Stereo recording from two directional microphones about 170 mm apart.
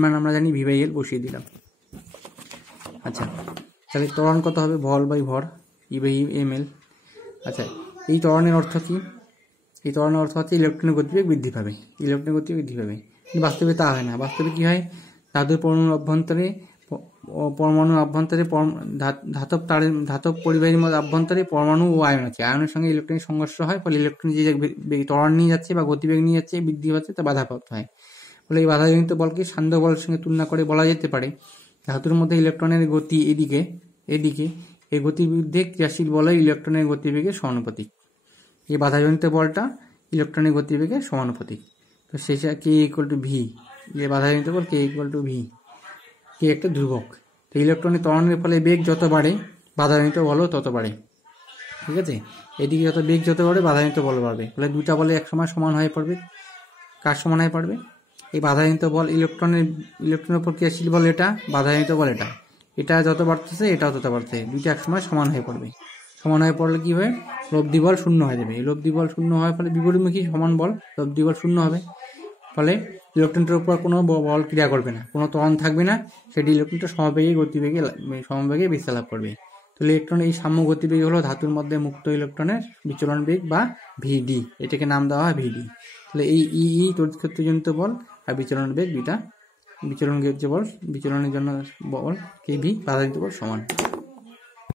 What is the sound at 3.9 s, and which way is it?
Speech, 20° left (ahead or behind).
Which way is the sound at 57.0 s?
20° left (ahead or behind).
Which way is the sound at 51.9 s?
20° left (ahead or behind).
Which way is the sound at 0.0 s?
15° left (ahead or behind).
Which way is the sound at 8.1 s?
20° left (ahead or behind).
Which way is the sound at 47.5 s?
15° left (ahead or behind).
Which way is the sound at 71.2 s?
15° left (ahead or behind).